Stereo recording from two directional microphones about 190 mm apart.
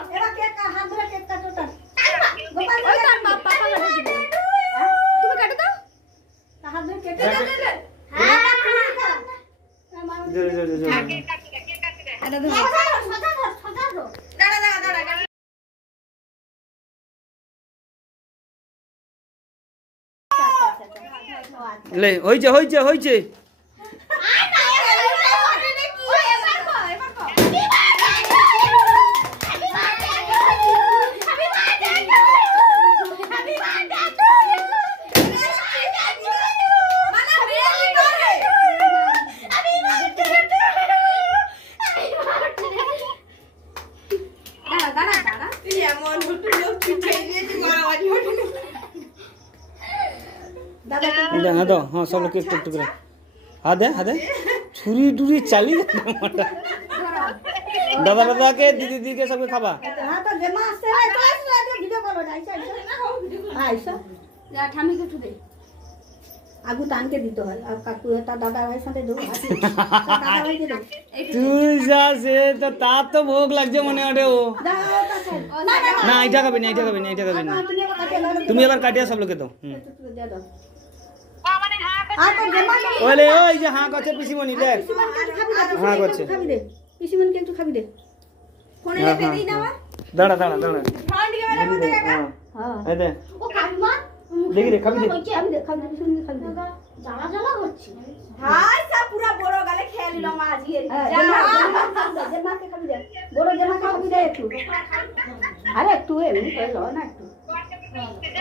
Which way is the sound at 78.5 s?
40° right (ahead or behind).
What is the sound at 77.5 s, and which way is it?
Speech, 15° right (ahead or behind).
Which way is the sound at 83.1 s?
25° right (ahead or behind).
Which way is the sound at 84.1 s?
45° right (ahead or behind).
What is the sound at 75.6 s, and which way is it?
Speech, 35° right (ahead or behind).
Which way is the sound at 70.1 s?
30° right (ahead or behind).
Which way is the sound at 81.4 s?
Centre (ahead or behind).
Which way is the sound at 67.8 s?
20° right (ahead or behind).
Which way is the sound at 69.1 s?
30° right (ahead or behind).